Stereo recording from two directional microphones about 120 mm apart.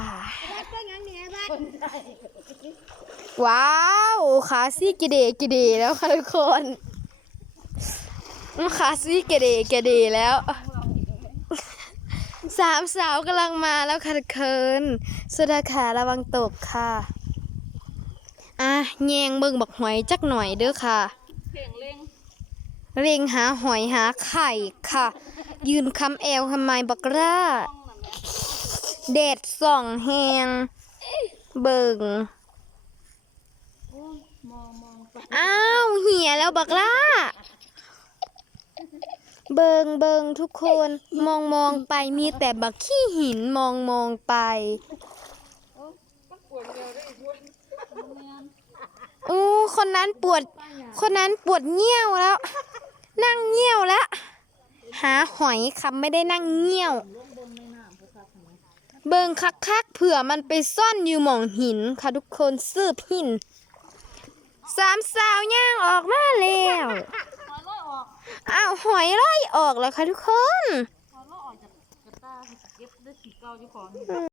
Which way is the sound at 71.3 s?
10° right (ahead or behind).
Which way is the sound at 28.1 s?
60° left (ahead or behind).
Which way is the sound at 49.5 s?
5° right (ahead or behind).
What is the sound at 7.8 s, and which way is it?
Dog, 20° right (ahead or behind).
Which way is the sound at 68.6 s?
5° left (ahead or behind).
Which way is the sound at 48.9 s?
25° right (ahead or behind).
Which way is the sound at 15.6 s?
20° right (ahead or behind).